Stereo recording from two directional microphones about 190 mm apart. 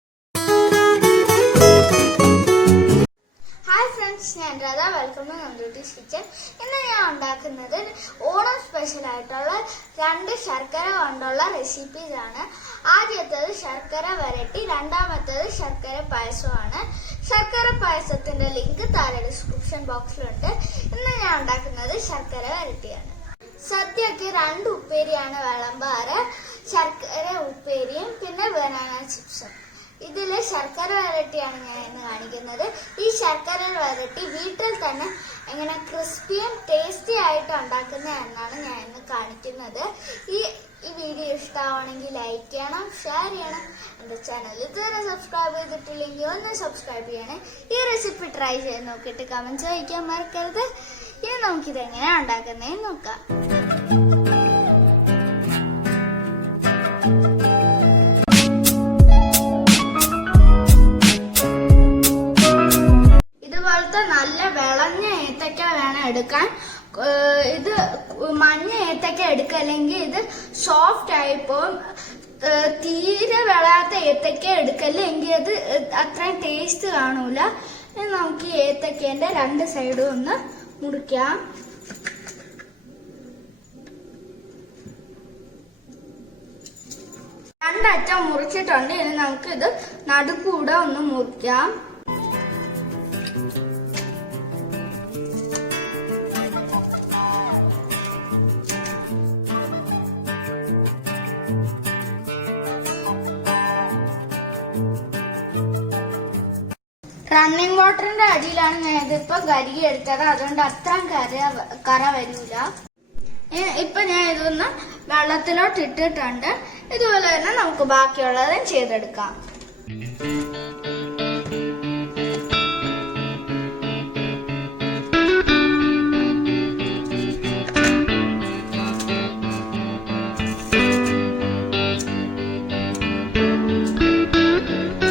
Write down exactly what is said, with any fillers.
ഞാൻ Radha, welcome to നന്ദൂട്ടീസ് kitchen. ഇന്ന് ഞാൻ ഉണ്ടാക്കുന്നത് ഓണം സ്പെഷ്യൽ ആയിട്ടുള്ള രണ്ട് ശർക്കര കൊണ്ടുള്ള റെസിപ്പീസ് ആണ്. ആദ്യത്തേത് ശർക്കര വരട്ടി, രണ്ടാമത്തേത് ശർക്കര പായസമാണ്. ശർക്കര പായസത്തിന്റെ ലിങ്ക് താഴെ ഡിസ്ക്രിപ്ഷൻ ബോക്സിലുണ്ട്. ഇന്ന് ഞാൻ ഉണ്ടാക്കുന്നത് ശർക്കര വരട്ടിയാണ്. സദ്യക്ക് രണ്ട് ഉപ്പേരിയാണ് വിളമ്പാറ്, ശർക്കര ഉപ്പേരിയും പിന്നെ ബനാന ചിപ്സും. ഇതില് ശർക്കര വരട്ടിയാണ് ഞാൻ ഇന്ന് കാണിക്കുന്നത്. ഈ ശർക്കര വരട്ടി വീട്ടിൽ തന്നെ എങ്ങനെ ക്രിസ്പിയും ടേസ്റ്റി ആയിട്ട് ഉണ്ടാക്കുന്ന എന്നാണ് ഞാൻ ഇന്ന് കാണിക്കുന്നത്. ഈ ഈ വീഡിയോ ഇഷ്ടമാണെങ്കിൽ ലൈക്ക് ചെയ്യണം, ഷെയർ ചെയ്യണം. എന്റെ ചാനൽ ഇതുവരെ സബ്സ്ക്രൈബ് ചെയ്തിട്ടില്ലെങ്കിൽ ഒന്ന് സബ്സ്ക്രൈബ് ചെയ്യണേ. ഈ റെസിപ്പി ട്രൈ ചെയ്ത് നോക്കിയിട്ട് കമന്റ്സ് വയ്ക്കാൻ മറക്കരുത്. ഇനി നമുക്കിത് എങ്ങനെയാണ് ഉണ്ടാക്കുന്നതെന്ന് നോക്കാം. നല്ല വിളഞ്ഞ ഏത്തക്ക വേണം എടുക്കാൻ. ഇത് മഞ്ഞ ഏത്തക്ക എടുക്കുക, അല്ലെങ്കിൽ ഇത് സോഫ്റ്റ് ആയിപ്പോവും. തീരെ വിളയാത്ത ഏത്തക്ക എടുക്കല്ലേ, എങ്കിൽ അത് അത്രയും ടേസ്റ്റ് കാണൂല. നമുക്ക് ഈ ഏത്തക്കേന്റെ രണ്ട് സൈഡും ഒന്ന് മുറിക്കാം. രണ്ടറ്റം മുറിച്ചിട്ടുണ്ട്. ഇനി നമുക്ക് ഇത് നടുക്കൂടെ ഒന്ന് മുറിക്കാം. റണ്ണിങ് വാട്ടറിന്റെ അടിയിലാണ് ഞാൻ ഇതിപ്പോ കരുകി എടുത്തത്, അതുകൊണ്ട് അത്രയും കര കറ വരൂല. ഇപ്പൊ ഞാൻ ഇതൊന്ന് വെള്ളത്തിലോട്ട് ഇട്ടിട്ടുണ്ട്. ഇതുപോലെ തന്നെ നമുക്ക് ബാക്കിയുള്ളതും ചെയ്തെടുക്കാം.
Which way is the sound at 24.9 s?
20° left (ahead or behind).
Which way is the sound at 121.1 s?
Centre (ahead or behind).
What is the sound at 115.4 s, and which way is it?
A woman's voice, centre (ahead or behind).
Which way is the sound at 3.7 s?
20° left (ahead or behind).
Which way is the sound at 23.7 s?
20° left (ahead or behind).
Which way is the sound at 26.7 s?
20° left (ahead or behind).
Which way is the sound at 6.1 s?
20° left (ahead or behind).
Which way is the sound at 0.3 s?
Centre (ahead or behind).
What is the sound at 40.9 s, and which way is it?
A child's voice, 15° left (ahead or behind).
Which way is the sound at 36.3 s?
20° left (ahead or behind).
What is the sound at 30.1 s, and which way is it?
A child's voice, 20° left (ahead or behind).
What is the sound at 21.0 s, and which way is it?
A child's voice, 20° left (ahead or behind).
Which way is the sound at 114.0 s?
Centre (ahead or behind).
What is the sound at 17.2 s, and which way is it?
A child's voice, 20° left (ahead or behind).